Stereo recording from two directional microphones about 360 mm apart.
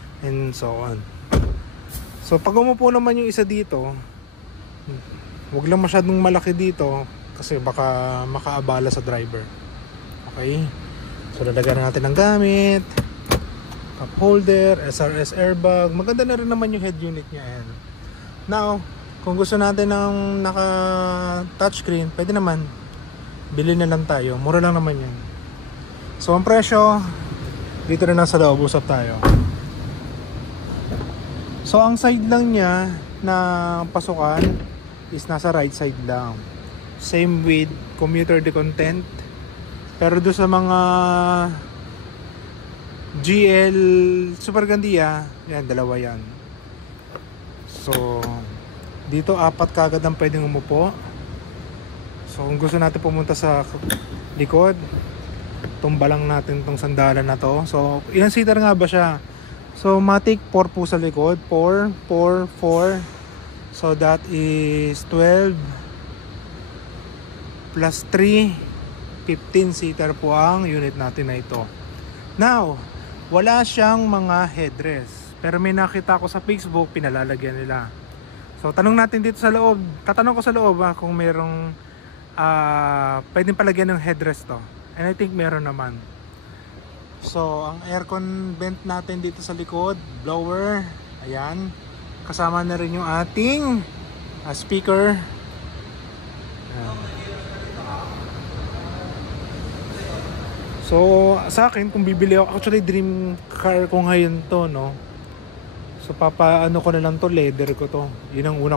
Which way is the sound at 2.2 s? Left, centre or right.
Left.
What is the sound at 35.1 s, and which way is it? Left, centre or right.
Speech, centre.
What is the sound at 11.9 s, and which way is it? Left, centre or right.
Speech, left.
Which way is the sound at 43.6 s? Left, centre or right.
Left.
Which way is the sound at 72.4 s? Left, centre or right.
Left.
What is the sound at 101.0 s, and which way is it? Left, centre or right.
Speech, left.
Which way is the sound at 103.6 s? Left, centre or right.
Centre.